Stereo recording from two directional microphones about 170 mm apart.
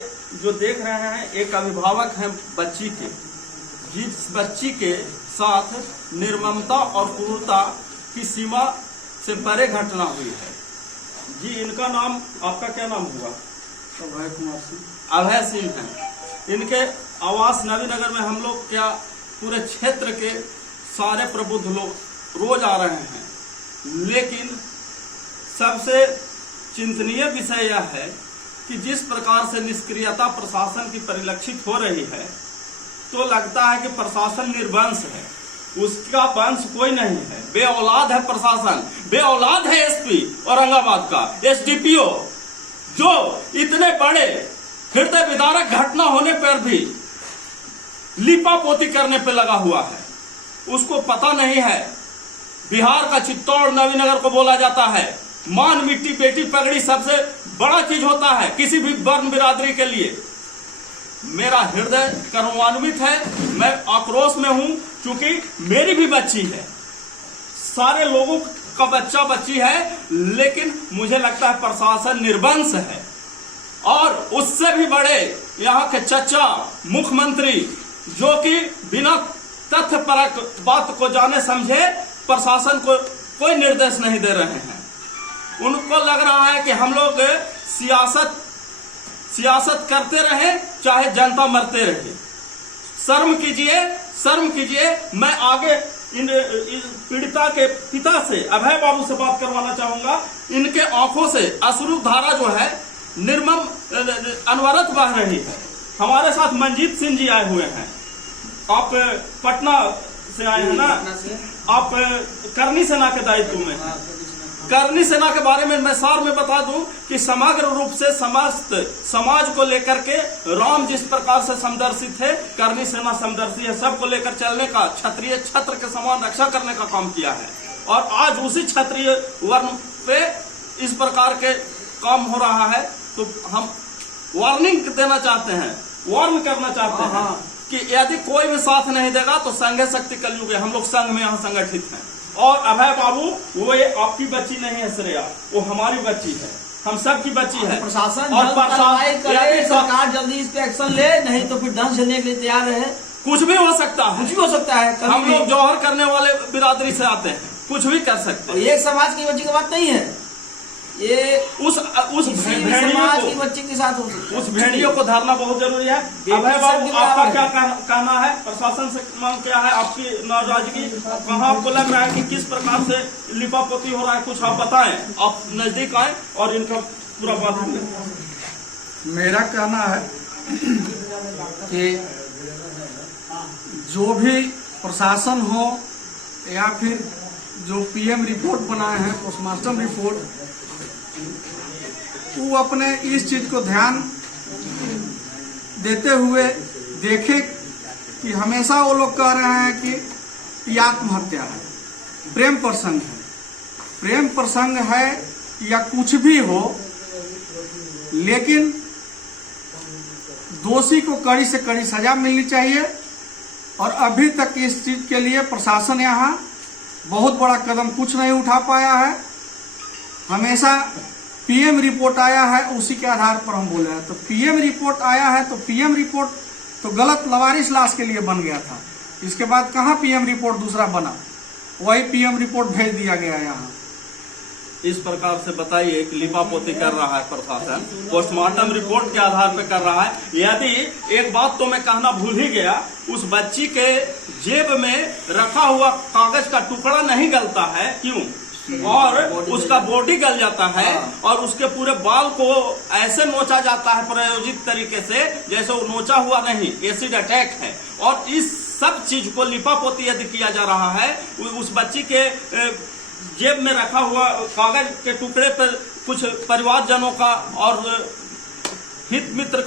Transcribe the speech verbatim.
जो देख रहे हैं एक अभिभावक हैं बच्ची के, जिस बच्ची के साथ निर्ममता और क्रूरता की सीमा से परे घटना हुई है। जी इनका नाम, आपका क्या नाम हुआ? अभय कुमार सिंह। अभय सिंह हैं। इनके आवास नवीनगर में हम लोग क्या पूरे क्षेत्र के सारे प्रबुद्ध लोग रोज आ रहे हैं, लेकिन सबसे चिंतनीय विषय यह है कि जिस प्रकार से निष्क्रियता प्रशासन की परिलक्षित हो रही है, तो लगता है कि प्रशासन निर्वंश है, उसका वंश कोई नहीं है, बे औलाद है प्रशासन, बे औलाद है एसपी औरंगाबाद का, एसडीपीओ, जो इतने बड़े हृदय विदारक घटना होने पर भी लिपापोती करने पे लगा हुआ है। उसको पता नहीं है बिहार का चित्तौड़ नवीनगर को बोला जाता है, मान मिट्टी बेटी पगड़ी सबसे बड़ा चीज होता है किसी भी वर्ण बिरादरी के लिए। मेरा हृदय करुणान्वित है, मैं आक्रोश में हूं, क्योंकि मेरी भी बच्ची है, सारे लोगों का बच्चा बच्ची है, लेकिन मुझे लगता है प्रशासन निर्वंश है। और उससे भी बड़े यहाँ के चचा मुख्यमंत्री, जो कि बिना तथ्यपरक बात को जाने समझे प्रशासन को कोई निर्देश नहीं दे रहे हैं। उनको लग रहा है कि हम लोग सियासत सियासत करते रहे, चाहे जनता मरते रहे। शर्म कीजिए, शर्म कीजिए। मैं आगे इन, इन पीड़िता के पिता से, अभय बाबू से बात करवाना चाहूंगा। इनके आंखों से अश्रु धारा जो है निर्मम अनवरत बह रही है। हमारे साथ मंजीत सिंह जी आए हुए हैं। आप पटना से आए हैं ना? आप करनी सेना के दायित्व में हैं। करनी सेना के बारे में मैं सार में बता दूं कि समग्र रूप से समस्त समाज को लेकर के राम जिस प्रकार से समदर्शी थे, करनी सेना समदर्शी है, सबको लेकर चलने का, क्षत्रिय छत्र के समान रक्षा करने का काम किया है। और आज उसी क्षत्रिय वर्ण पे इस प्रकार के काम हो रहा है, तो हम वार्निंग देना चाहते हैं, वार्न करना चाहते हैं कि यदि कोई भी साथ नहीं देगा तो संघ शक्ति कलयुग है। हम लोग संघ में यहाँ संगठित हैं। और अभय बाबू, वो ये आपकी बच्ची नहीं है श्रेया, वो हमारी बच्ची है, हम सब की बच्ची है। प्रशासन और प्रशासन सरकार जल्दी इस पे एक्शन ले, नहीं तो फिर दंश झेलने के लिए तैयार है। कुछ भी हो सकता है, कुछ भी हो सकता है। हम लोग जौहर करने वाले बिरादरी से आते हैं, कुछ भी कर सकते हैं। एक समाज की बच्ची की बात नहीं है, ये उस उस समाज की बच्ची के साथ हो सकता है। उस भेड़ियों को धरना बहुत जरूरी है। अभय बाबू, आपका क्या कहना है? प्रशासन से मांग क्या है? आपकी नाराजगी कहाँ आपको लग रहा है कि किस प्रकार से लिपापोती हो रहा है? कुछ आप बताएं, आप नजदीक आए और इनका पूरा बात करें। मेरा कहना है कि जो भी प्रशासन हो या फिर जो पीएम रिपोर्ट बनाए हैं, पोस्टमार्टम रिपोर्ट, वो अपने इस चीज को ध्यान देते हुए देखे कि हमेशा वो लोग कह रहे हैं कि ये आत्महत्या है, प्रेम प्रसंग है, प्रेम प्रसंग है या कुछ भी हो, लेकिन दोषी को कड़ी से कड़ी सजा मिलनी चाहिए। और अभी तक इस चीज के लिए प्रशासन यहाँ बहुत बड़ा कदम कुछ नहीं उठा पाया है। हमेशा पीएम रिपोर्ट आया है, उसी के आधार पर हम बोले हैं। तो पीएम रिपोर्ट आया है तो पीएम रिपोर्ट तो गलत लवारिस लाश के लिए बन गया था। इसके बाद कहाँ पीएम रिपोर्ट दूसरा बना, वही पीएम रिपोर्ट भेज दिया गया यहाँ। इस प्रकार से बताइए कि लिपापोती कर रहा है प्रशासन, पोस्टमार्टम रिपोर्ट के आधार पर कर रहा है। यदि एक बात तो मैं कहना भूल ही गया, उस बच्ची के जेब में रखा हुआ कागज का टुकड़ा नहीं गलता है, क्यों? और उसका बॉडी गल जाता है और उसके पूरे बाल को ऐसे नोचा जाता है प्रायोजित तरीके से जैसे वो नोचा हुआ नहीं, एसिड अटैक है। और इस सब चीज को लिपापोती यदि किया जा रहा है, उस बच्ची के जेब में रखा हुआ कागज के टुकड़े पर कुछ परिवारजनों का और हित मित्र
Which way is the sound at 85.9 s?
40° right (ahead or behind).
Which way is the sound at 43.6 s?
40° right (ahead or behind).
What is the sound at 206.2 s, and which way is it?
Speech, 20° right (ahead or behind).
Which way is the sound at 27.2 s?
45° right (ahead or behind).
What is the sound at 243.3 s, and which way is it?
A man's voice, 45° right (ahead or behind).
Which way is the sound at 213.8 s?
15° right (ahead or behind).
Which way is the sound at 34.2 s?
45° right (ahead or behind).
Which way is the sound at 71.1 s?
45° right (ahead or behind).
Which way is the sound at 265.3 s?
45° right (ahead or behind).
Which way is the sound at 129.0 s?
45° right (ahead or behind).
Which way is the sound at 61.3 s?
40° right (ahead or behind).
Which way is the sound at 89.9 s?
40° right (ahead or behind).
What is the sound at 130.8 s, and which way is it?
A man's voice, 45° right (ahead or behind).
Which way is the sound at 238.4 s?
40° right (ahead or behind).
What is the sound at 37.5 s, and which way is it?
A man's voice, 45° right (ahead or behind).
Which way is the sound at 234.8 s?
50° right (ahead or behind).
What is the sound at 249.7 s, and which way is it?
A man's voice, 40° right (ahead or behind).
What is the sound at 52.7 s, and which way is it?
A man's voice, 40° right (ahead or behind).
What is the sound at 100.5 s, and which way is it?
A man's voice, 45° right (ahead or behind).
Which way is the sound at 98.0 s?
40° right (ahead or behind).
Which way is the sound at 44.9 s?
40° right (ahead or behind).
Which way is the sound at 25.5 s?
40° right (ahead or behind).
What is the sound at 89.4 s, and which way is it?
A man's voice, 45° right (ahead or behind).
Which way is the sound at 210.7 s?
20° right (ahead or behind).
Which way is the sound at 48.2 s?
40° right (ahead or behind).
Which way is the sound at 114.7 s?
50° right (ahead or behind).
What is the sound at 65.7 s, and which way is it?
A man's voice, 35° right (ahead or behind).